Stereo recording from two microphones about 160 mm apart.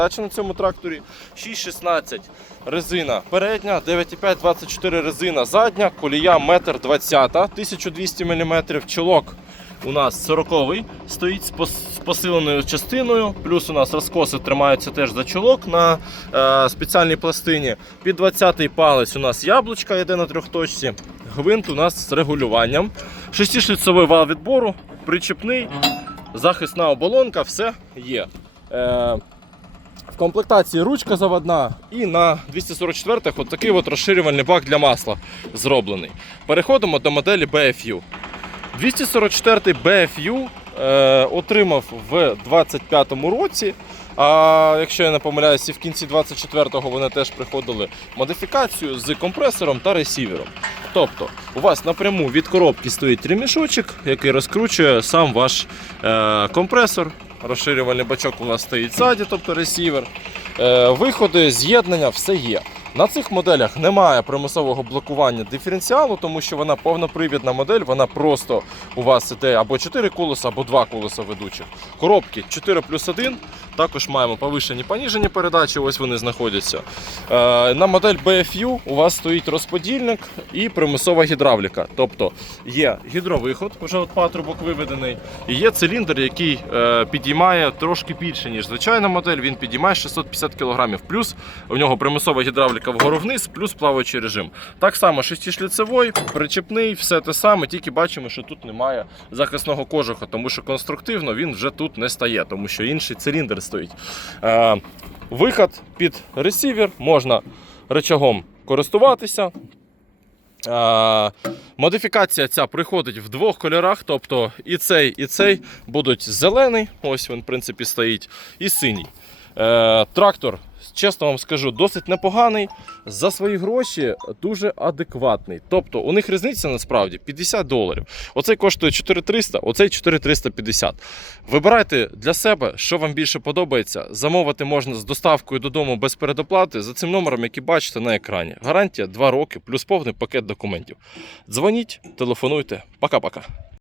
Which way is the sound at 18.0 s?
10° left (ahead or behind).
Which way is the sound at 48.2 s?
20° left (ahead or behind).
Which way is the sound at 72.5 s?
10° left (ahead or behind).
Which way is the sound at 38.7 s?
10° left (ahead or behind).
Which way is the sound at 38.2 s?
20° left (ahead or behind).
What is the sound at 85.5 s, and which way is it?
Speech, 5° left (ahead or behind).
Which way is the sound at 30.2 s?
20° right (ahead or behind).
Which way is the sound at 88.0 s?
10° right (ahead or behind).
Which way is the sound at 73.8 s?
35° left (ahead or behind).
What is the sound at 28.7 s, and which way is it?
Speech, 25° right (ahead or behind).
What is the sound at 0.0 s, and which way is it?
Speech, 10° left (ahead or behind).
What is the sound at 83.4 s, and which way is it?
Speech, 5° right (ahead or behind).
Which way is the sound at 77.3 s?
25° left (ahead or behind).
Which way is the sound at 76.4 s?
40° left (ahead or behind).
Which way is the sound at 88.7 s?
20° left (ahead or behind).